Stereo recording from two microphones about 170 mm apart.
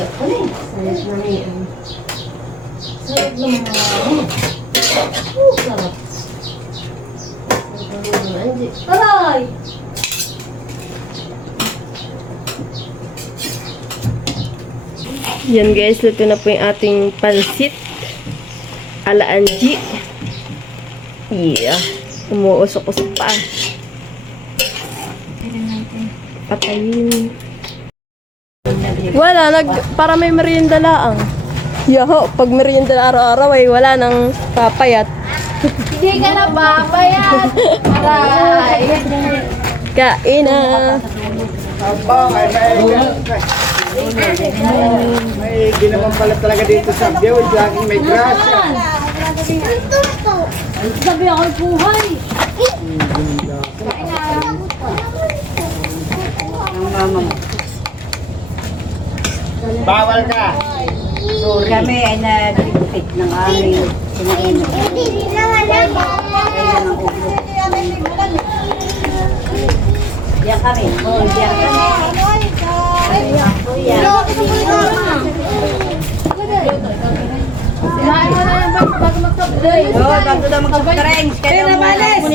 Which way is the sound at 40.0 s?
10° right (ahead or behind).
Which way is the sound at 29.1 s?
10° left (ahead or behind).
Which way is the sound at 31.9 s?
15° left (ahead or behind).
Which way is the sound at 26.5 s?
20° left (ahead or behind).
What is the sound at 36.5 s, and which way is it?
Speech, 10° right (ahead or behind).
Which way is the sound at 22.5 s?
15° left (ahead or behind).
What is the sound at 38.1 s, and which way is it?
Speech, 10° right (ahead or behind).